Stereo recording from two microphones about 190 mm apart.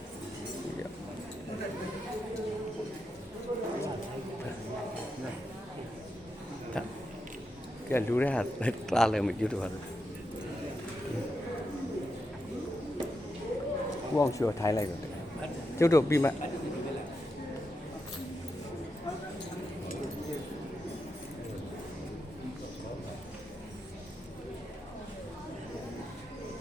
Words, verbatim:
ကဲလူတွေဟာတားလည်းမကြည့်တော့ဘူးကိုအောင်ရှိုးထိုင်းလိုက်တော့ကျုပ်တို့ပြီးမှ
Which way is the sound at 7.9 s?
10° left (ahead or behind).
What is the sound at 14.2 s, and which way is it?
Speech, 15° left (ahead or behind).